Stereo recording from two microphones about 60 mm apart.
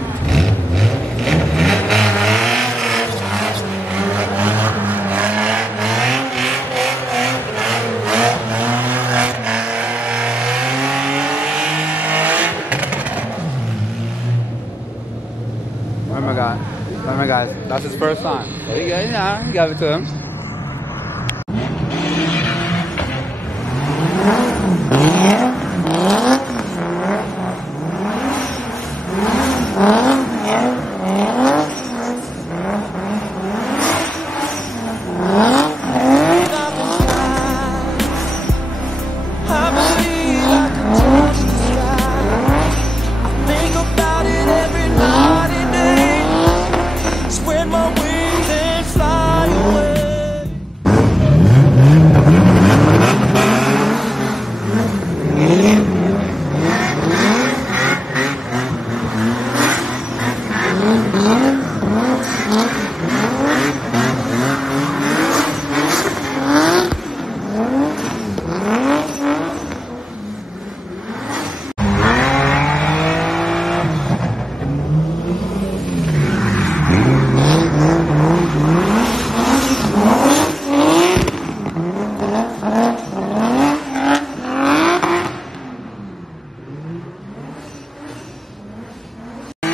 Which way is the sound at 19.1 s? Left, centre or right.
Left.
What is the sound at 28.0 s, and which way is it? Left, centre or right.
Vehicle, centre.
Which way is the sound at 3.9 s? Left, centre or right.
Centre.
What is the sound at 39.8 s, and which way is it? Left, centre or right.
Vehicle, centre.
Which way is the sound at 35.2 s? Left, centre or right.
Centre.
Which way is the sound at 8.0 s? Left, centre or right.
Centre.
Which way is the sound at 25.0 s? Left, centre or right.
Centre.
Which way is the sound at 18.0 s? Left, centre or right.
Right.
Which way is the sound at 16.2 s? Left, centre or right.
Left.